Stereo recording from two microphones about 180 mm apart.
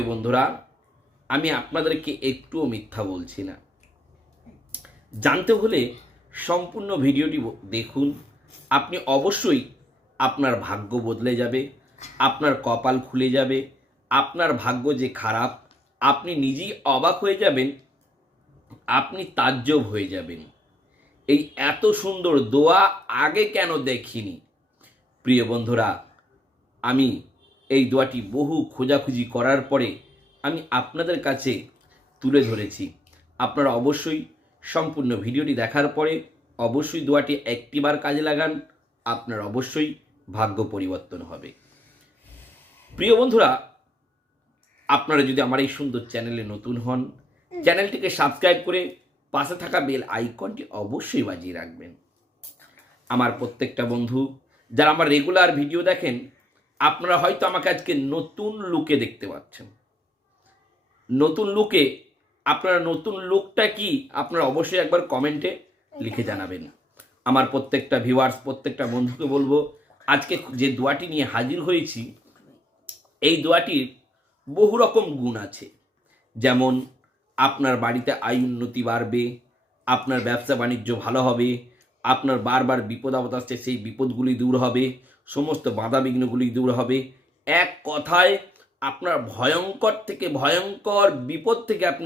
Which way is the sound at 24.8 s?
10° right (ahead or behind).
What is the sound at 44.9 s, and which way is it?
Speech, 10° right (ahead or behind).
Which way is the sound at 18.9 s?
10° right (ahead or behind).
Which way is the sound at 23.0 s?
10° right (ahead or behind).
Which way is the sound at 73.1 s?
10° right (ahead or behind).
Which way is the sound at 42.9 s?
10° right (ahead or behind).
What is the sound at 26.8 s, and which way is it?
Speech, 10° right (ahead or behind).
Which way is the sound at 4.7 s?
10° right (ahead or behind).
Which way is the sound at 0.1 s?
10° right (ahead or behind).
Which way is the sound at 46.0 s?
10° right (ahead or behind).